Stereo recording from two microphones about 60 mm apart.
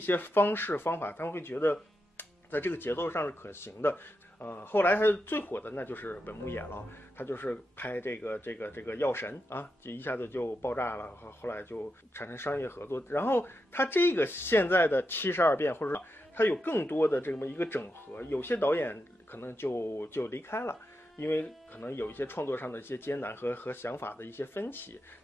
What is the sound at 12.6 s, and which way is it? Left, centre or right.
Speech, left.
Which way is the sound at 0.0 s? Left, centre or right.
Left.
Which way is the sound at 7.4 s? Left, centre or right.
Left.